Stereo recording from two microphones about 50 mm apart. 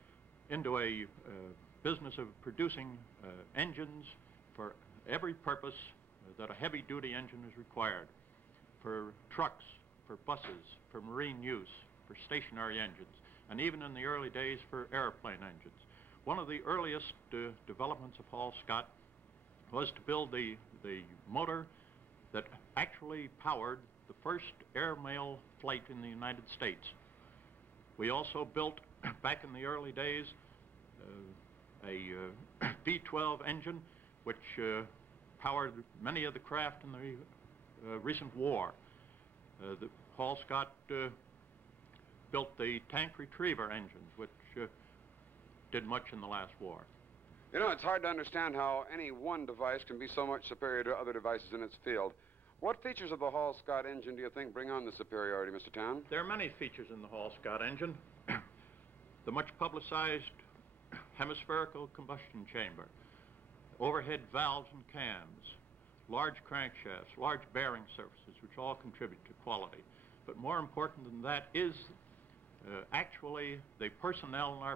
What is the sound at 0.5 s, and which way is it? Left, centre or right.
A man's voice, left.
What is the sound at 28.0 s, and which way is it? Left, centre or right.
Speech, left.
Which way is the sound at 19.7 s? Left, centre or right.
Left.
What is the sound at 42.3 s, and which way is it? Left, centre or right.
Speech, left.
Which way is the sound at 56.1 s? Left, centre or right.
Left.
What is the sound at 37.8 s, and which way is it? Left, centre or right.
Speech, left.